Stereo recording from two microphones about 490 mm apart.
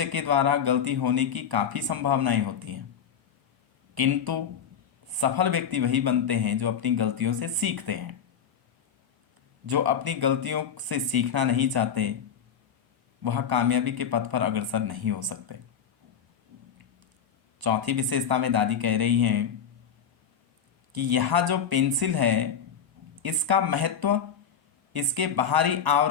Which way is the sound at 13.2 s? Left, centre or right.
Right.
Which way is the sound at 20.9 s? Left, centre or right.
Right.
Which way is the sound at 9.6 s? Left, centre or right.
Right.